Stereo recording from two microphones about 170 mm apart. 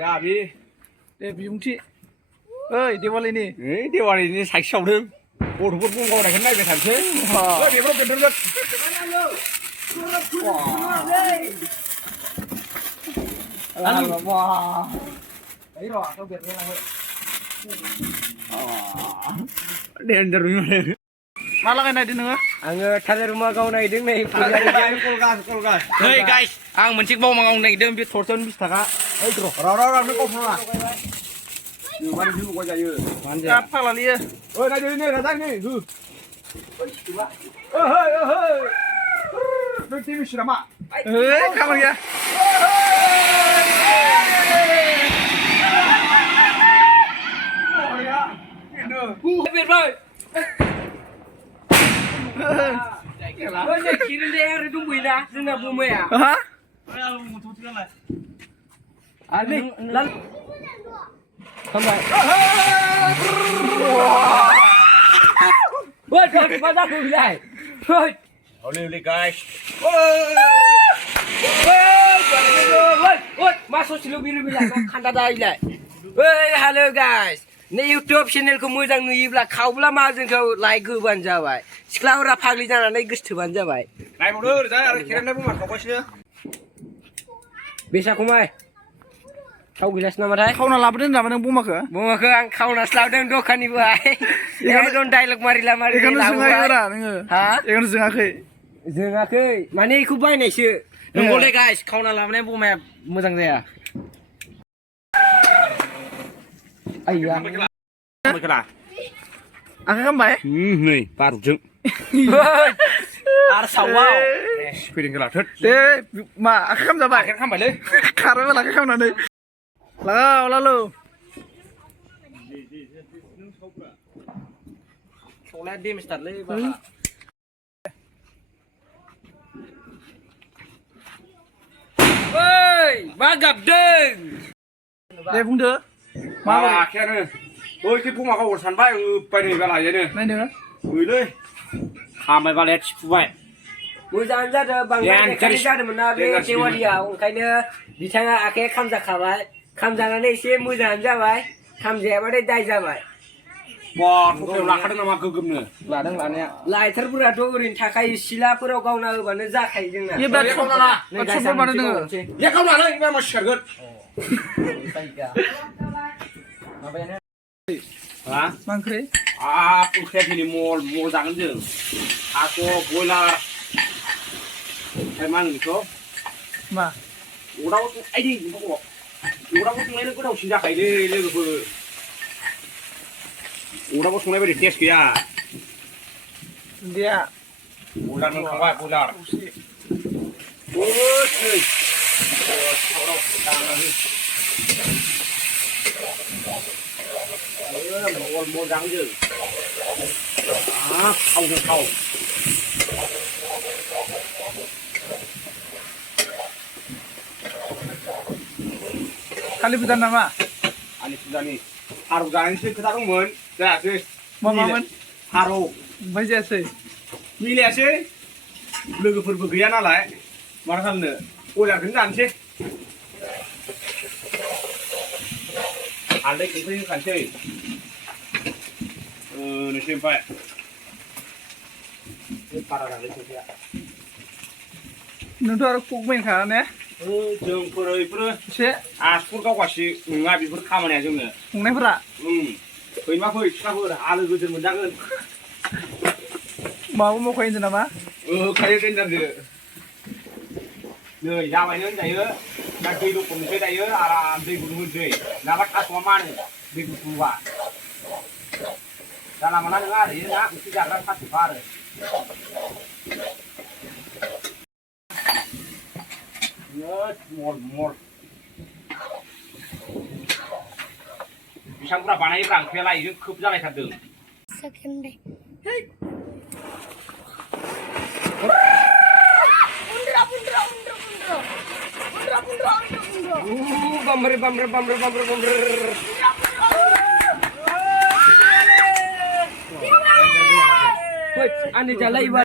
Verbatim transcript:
आबि दे बिबुंथि ओइ देवालिनि ओइ देवालिनि साइज सावदों गथ'फोर बुंगावनायखौ नायबाय थानोसै ओइ बेफोराव दोनदोंगोन आलु वाह ấy rồi tao biệt cái này đèn đèn rồi malah cái này đi nữa anh thay rumah kau này đứng này kolgas kolgas hey guys ang mencik bau mangong này đêm biết thổi chân biết thằng á ấy rồi rồi rồi nó có không à nhiều anh chú qua chạy rồi cắt phát là đi ơi này đi này là đây này hư ơi ơi ơi đôi tim gì mà ơi cảm ơn nha Việt ơi, bây giờ chỉ đến đây rồi đúng bùi ra, xin là bùi mày à? Hả? À đi, lăn. Không phải. Ôi trời, bao giờ bùi này? Ôi. Ôi liều đi guys. Ôi. Ôi, ôi, masuk silo biru biru, khanda dah ini. Oi, hello guys. Ni YouTube channel ko moजां नुयोब्ला खावब्ला मा जोंखौ like होबानो जाबाय सिख्लाफोरा फाग्लि जानानै गोसथोबानो जाबाय नायबावदो ओरैजा आरो खेरेननाय बुमा खावगासिनो बेसा खमाय खाव गैलासो नामाथाय खावना लाबोदों नामा नों बुमाखौ बुमाखौ आं खावनासो लाबोदों दखाननिफ्राय एकदम डायलग मारिला मारि लाबोबाय नोङो हा एखौनो जोङाखै जोङाखै माने इखौ बायनायसो नंगौले गाइस खावना लाबोनाय बुमाया मोजां जाया Ayah. Apa kena? Angkat kembali? Hmm, nih, parjung. Arsawau. Piring kelat. Eh, ma, angkat kembali. Angkat kembali. Karena angkat kembali. Lalu, lalu. Soalnya dia mesti terlebih banyak. Woi, bagap deng. Dia bunda. Mà khen ơi, tôi cái phú mà có một sản bay bay này vào lại vậy nè. Này nữa. Gửi đây. À mày vào lẹt phú vậy. Mùi giang rất bằng cái cái ra được mình na về chơi qua đi à, cái nữa đi sang à cái khăm giặc khảo vậy, khăm giặc này xem mùi giang ra vậy, khăm dẻ vào đây day ra vậy. Wow, tôi lạc cái nào mà cứ gầm nữa. Là đang là nè. Lại thật bữa đó người ta khai sila bữa đâu câu nào bảo nó ra khai chừng nào. Như vậy không là, nó chụp vào nữa. Như không là nó nhưng mà sờ gật. Hah? Mangkri? Ah, pusat ini mall, mall jangan je. Aku boiler. Emang gitu? Ma. Udah waktu, ini kok. Udah waktu mana kau dah sudah kaya le le tu. Udah waktu mana beri test kia. Dia. Boiler ni kawai boiler. Oh, sih. Oh, orang tangan ni. Một một răng dữ, à không được không, kali bukan nama, kali sudah ni, haru jangan sih kita dong mun, dah sih, mana mun, haru, macam sih, milih sih, belum berbagian ala, mana kan ne, udah kencan sih. Ada kita yang kan sih, eh, ni sampai, ni parah dah lepas dia. Nanti orang kuk main kan ne? Eh, jeng pura pura. Si? Aspur kau kasih ngabi pura kaman aja ni. Mengenai pura? Hmm, kau ini apa? Kita pura, alu tu jadi menjangan. Mau mau kau ini nama? Eh, kau ini jadi. Ni, jawab ini saya. Nak hidup pun saya dah ya, aram saya guru saya. Nak kas mana? Di Kuwa. Dalam mana dengar? Ini nak mesti jaga kas sifar. Yes, more more. Bisa berapa naik rang? Pela itu kup jalan satu. Second day. Hey. Undra, undra, undra, undra. Undra, undra, undra. Uh, bamber, bamber, bamber, bamber, bamber. Wait, ane jalan iba.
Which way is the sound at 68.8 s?
Centre (ahead or behind).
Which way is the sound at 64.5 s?
40° right (ahead or behind).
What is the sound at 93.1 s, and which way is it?
A man's voice, 10° left (ahead or behind).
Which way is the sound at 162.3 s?
45° left (ahead or behind).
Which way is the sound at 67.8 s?
15° right (ahead or behind).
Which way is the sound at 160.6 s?
25° left (ahead or behind).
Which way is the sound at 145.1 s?
30° left (ahead or behind).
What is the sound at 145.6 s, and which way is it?
A man's voice, 10° left (ahead or behind).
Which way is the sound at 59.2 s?
50° left (ahead or behind).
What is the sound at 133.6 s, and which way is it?
A man's voice, 70° left (ahead or behind).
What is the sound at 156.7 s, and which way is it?
Speech, 35° left (ahead or behind).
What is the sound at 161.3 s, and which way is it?
Speech, 15° right (ahead or behind).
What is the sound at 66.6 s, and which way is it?
Speech, 25° right (ahead or behind).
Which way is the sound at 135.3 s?
5° right (ahead or behind).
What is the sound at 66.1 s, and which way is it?
A man's voice, 45° right (ahead or behind).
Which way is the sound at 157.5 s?
35° left (ahead or behind).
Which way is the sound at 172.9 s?
Centre (ahead or behind).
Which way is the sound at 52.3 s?
Centre (ahead or behind).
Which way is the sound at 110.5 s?
60° left (ahead or behind).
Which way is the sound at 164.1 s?
10° left (ahead or behind).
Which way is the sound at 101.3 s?
55° left (ahead or behind).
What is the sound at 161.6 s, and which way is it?
Sheep, centre (ahead or behind).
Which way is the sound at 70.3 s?
35° right (ahead or behind).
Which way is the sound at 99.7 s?
45° right (ahead or behind).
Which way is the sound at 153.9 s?
35° left (ahead or behind).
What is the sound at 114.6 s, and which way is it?
A man's voice, 20° left (ahead or behind).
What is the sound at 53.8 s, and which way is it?
Speech, 5° left (ahead or behind).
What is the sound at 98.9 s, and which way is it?
Speech, 20° right (ahead or behind).